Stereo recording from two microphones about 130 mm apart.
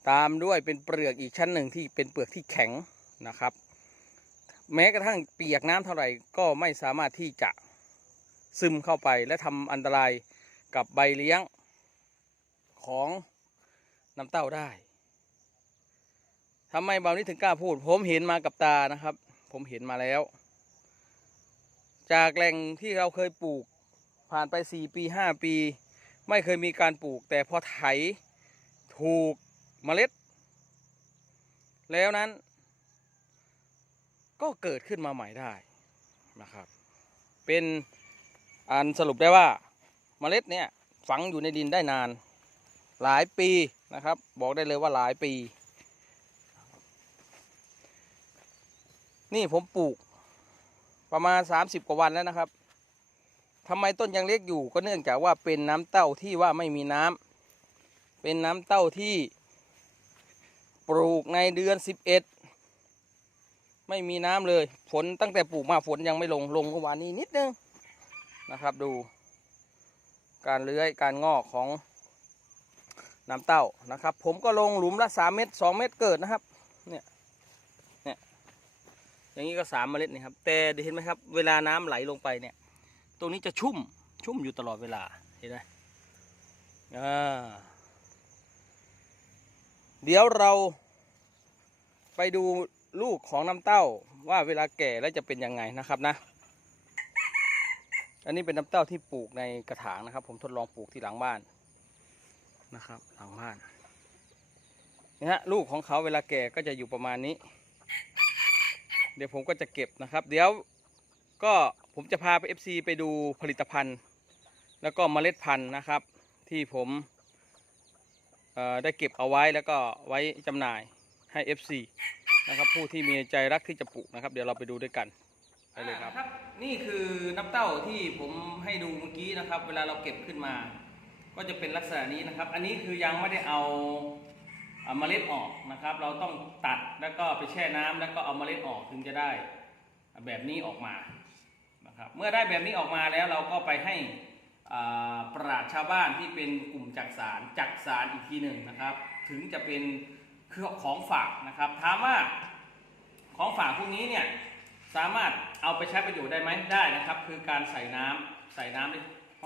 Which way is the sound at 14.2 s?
5° left (ahead or behind).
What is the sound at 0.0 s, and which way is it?
A man's voice, 20° left (ahead or behind).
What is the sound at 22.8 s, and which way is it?
Speech, 10° left (ahead or behind).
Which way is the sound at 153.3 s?
Centre (ahead or behind).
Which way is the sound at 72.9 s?
20° left (ahead or behind).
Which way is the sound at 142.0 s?
5° right (ahead or behind).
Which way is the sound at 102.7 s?
15° left (ahead or behind).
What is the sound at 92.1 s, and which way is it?
Speech, 20° left (ahead or behind).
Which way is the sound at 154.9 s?
Centre (ahead or behind).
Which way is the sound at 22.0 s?
Centre (ahead or behind).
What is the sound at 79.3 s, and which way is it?
Speech, 10° left (ahead or behind).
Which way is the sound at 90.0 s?
25° left (ahead or behind).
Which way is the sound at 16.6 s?
Centre (ahead or behind).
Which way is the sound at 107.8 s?
35° left (ahead or behind).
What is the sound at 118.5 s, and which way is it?
A man's voice, centre (ahead or behind).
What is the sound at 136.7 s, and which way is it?
A man's voice, centre (ahead or behind).